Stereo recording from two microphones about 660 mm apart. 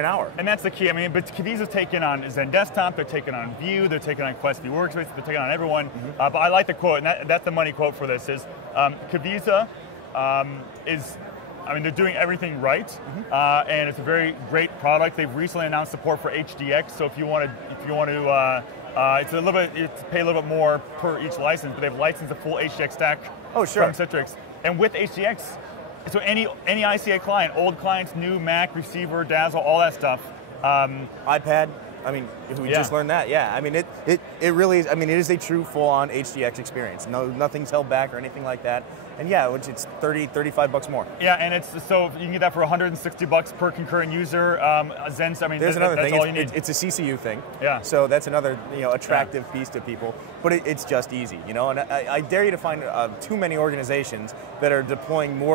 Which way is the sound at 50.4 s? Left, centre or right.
Right.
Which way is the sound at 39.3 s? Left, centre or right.
Right.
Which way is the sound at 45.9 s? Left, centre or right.
Right.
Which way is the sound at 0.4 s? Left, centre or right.
Left.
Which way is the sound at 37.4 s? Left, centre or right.
Right.